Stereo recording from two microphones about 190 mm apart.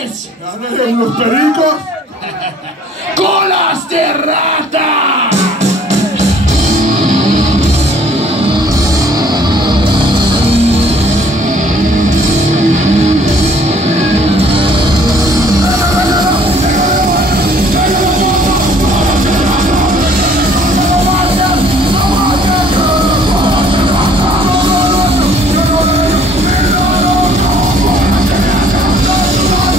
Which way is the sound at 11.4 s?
40° right (ahead or behind).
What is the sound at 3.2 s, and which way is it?
Yell, 35° right (ahead or behind).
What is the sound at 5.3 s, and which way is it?
Music, 35° right (ahead or behind).